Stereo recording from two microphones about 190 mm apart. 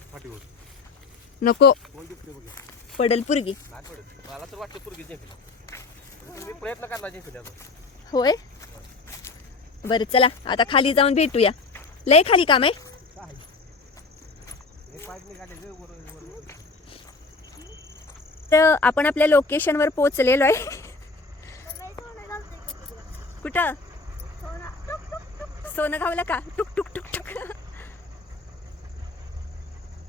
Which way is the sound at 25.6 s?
10° left (ahead or behind).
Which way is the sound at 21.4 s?
15° left (ahead or behind).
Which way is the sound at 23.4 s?
10° left (ahead or behind).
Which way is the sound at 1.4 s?
50° left (ahead or behind).